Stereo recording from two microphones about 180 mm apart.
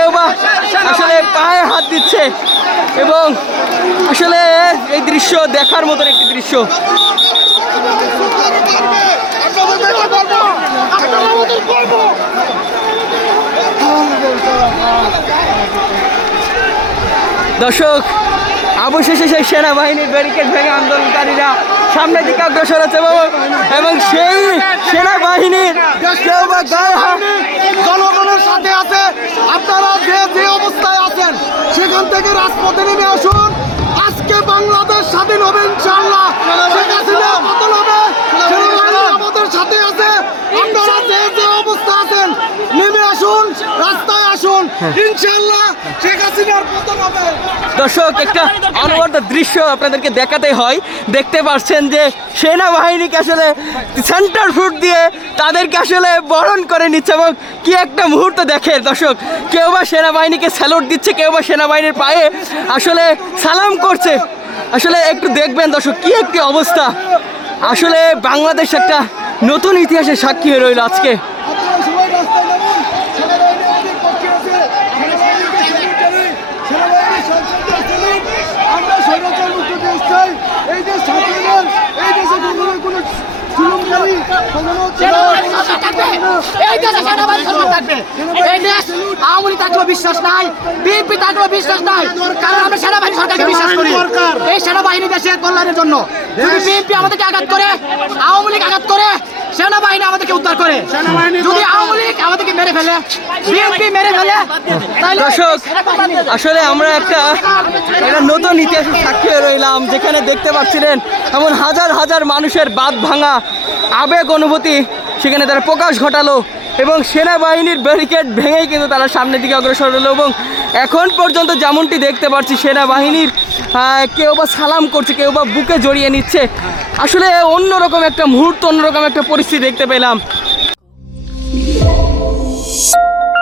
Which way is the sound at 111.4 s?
20° right (ahead or behind).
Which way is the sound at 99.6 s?
5° right (ahead or behind).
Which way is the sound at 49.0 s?
5° left (ahead or behind).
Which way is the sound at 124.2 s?
15° left (ahead or behind).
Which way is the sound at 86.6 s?
5° right (ahead or behind).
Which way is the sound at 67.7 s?
Centre (ahead or behind).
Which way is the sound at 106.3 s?
Centre (ahead or behind).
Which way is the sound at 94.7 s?
5° right (ahead or behind).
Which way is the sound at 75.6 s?
60° left (ahead or behind).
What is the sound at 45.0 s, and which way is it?
A man's voice, 55° right (ahead or behind).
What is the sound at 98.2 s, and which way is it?
Speech, 5° right (ahead or behind).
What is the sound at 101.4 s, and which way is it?
Speech, 5° right (ahead or behind).